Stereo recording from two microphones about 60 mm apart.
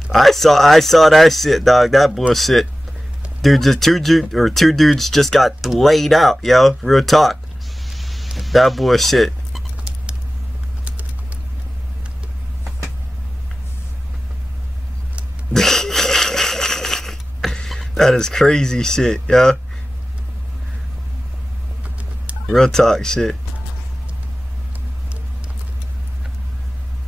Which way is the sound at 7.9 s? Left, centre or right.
Centre.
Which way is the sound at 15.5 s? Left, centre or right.
Centre.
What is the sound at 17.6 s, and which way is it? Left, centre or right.
Speech, centre.